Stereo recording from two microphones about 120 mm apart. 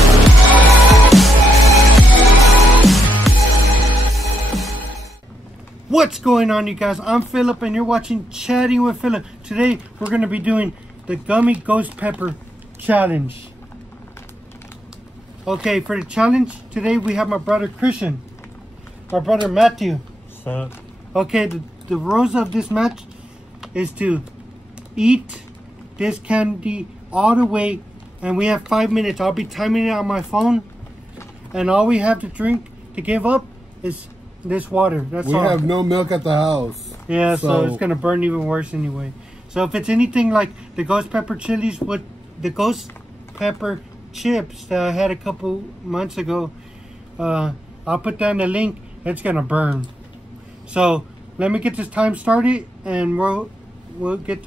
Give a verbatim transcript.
What's going on, you guys? I'm Philip and you're watching Chatting with Philip. Today we're going to be doing the gummy ghost pepper challenge. Okay, for the challenge today we have my brother Christian, my brother Matthew. What's up? Okay, the, the rules of this match is to eat this candy all the way, and we have five minutes. I'll be timing it on my phone, and all we have to drink to give up is this water. That's we all. We have no milk at the house. Yeah, so. so it's gonna burn even worse anyway. So if it's anything like the ghost pepper chilies with the ghost pepper chips that I had a couple months ago, uh, I'll put down the link. It's gonna burn. So let me get this time started, and we'll we'll get to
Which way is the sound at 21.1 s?
5° right (ahead or behind).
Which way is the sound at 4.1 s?
Centre (ahead or behind).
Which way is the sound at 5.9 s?
5° right (ahead or behind).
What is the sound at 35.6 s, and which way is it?
Speech, 30° right (ahead or behind).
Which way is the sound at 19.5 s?
Centre (ahead or behind).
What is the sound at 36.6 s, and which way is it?
Speech, 5° right (ahead or behind).